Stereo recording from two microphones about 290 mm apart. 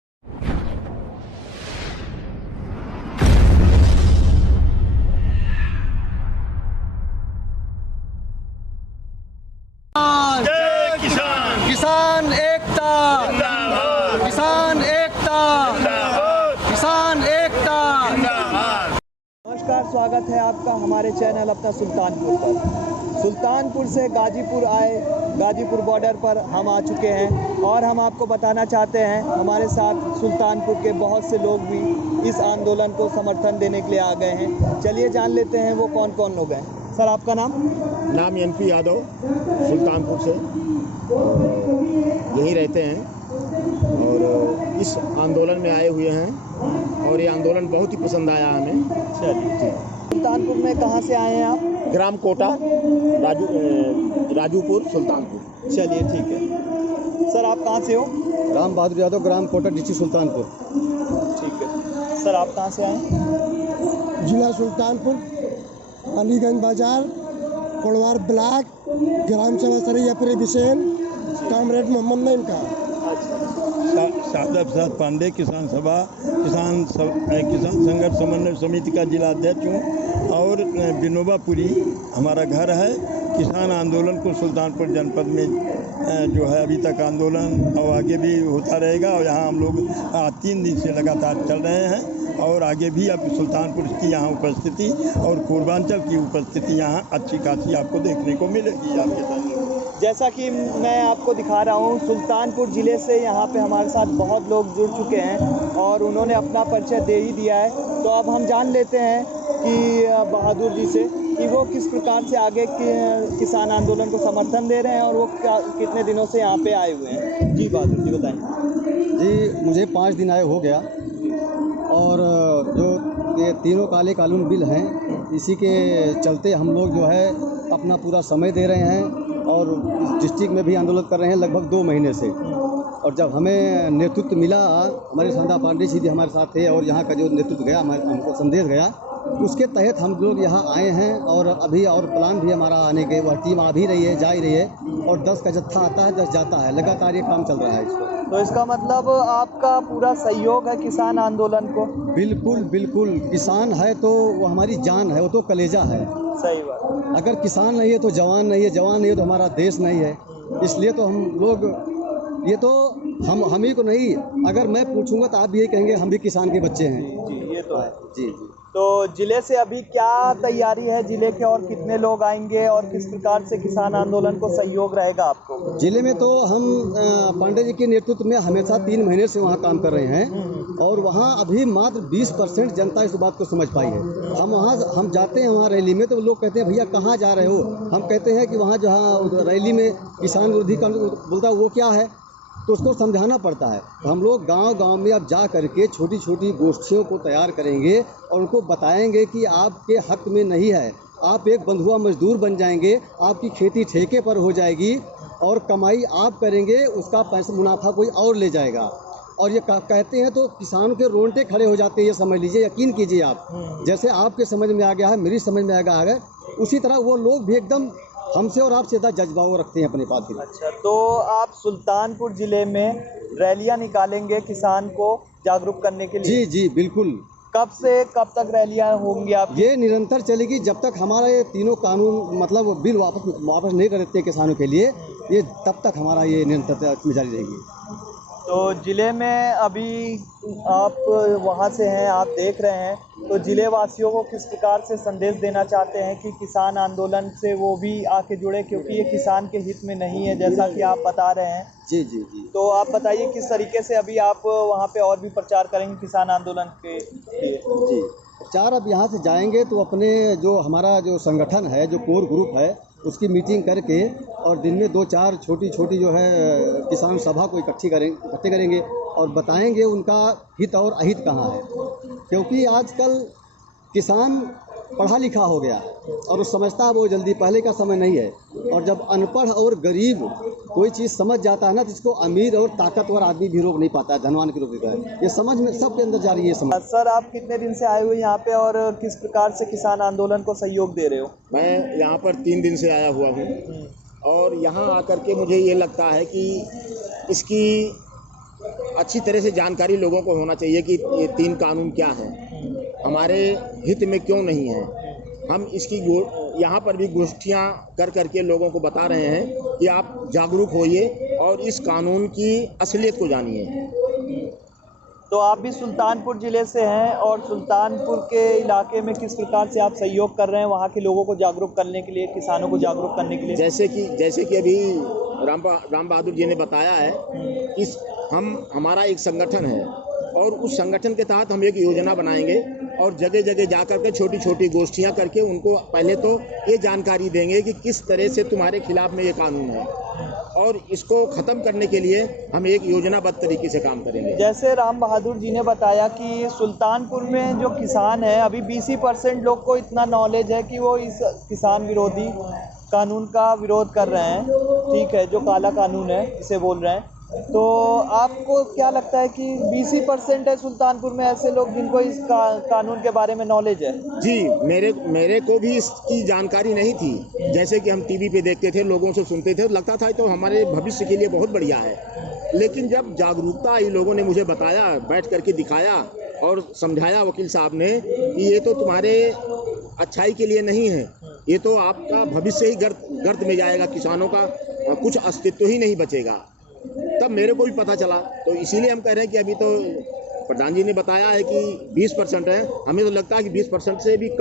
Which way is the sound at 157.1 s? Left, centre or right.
Right.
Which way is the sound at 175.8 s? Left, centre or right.
Right.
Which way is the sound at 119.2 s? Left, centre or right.
Right.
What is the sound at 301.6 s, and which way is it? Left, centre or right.
A man's voice, right.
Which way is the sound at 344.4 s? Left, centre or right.
Centre.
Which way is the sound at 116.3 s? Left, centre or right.
Right.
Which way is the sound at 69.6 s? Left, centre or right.
Right.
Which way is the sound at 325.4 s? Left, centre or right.
Right.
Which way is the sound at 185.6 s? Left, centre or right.
Right.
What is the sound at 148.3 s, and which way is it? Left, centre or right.
Speech, centre.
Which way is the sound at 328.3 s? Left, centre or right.
Right.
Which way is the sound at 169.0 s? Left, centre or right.
Centre.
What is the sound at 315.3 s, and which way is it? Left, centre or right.
Speech, centre.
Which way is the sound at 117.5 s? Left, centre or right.
Centre.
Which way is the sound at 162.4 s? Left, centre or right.
Right.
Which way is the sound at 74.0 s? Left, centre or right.
Right.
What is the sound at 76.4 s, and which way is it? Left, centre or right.
A man's voice, right.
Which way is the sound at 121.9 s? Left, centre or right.
Right.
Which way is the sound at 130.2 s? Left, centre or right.
Right.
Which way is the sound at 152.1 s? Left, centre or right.
Right.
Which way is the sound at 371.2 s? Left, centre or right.
Right.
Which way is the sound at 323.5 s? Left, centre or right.
Right.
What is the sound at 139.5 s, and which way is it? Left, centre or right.
A man's voice, right.